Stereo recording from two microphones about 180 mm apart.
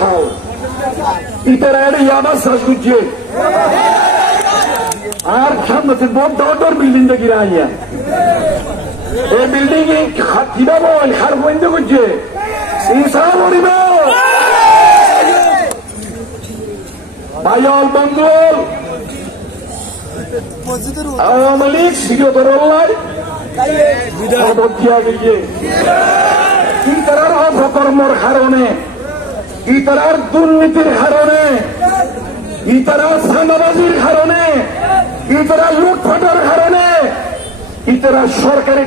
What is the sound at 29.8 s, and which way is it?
A man's voice, 25° right (ahead or behind).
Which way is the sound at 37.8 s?
30° right (ahead or behind).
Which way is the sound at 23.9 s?
50° left (ahead or behind).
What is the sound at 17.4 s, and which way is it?
Speech, 30° right (ahead or behind).